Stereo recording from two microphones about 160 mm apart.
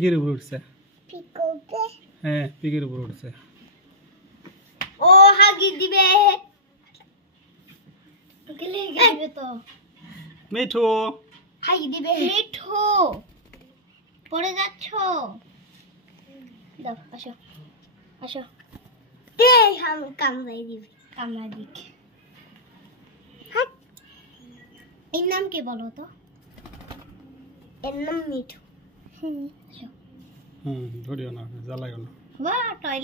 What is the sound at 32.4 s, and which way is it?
A woman's voice, 50° right (ahead or behind).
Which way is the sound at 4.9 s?
85° left.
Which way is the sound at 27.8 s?
70° left (ahead or behind).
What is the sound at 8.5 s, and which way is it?
A child's voice, 30° right (ahead or behind).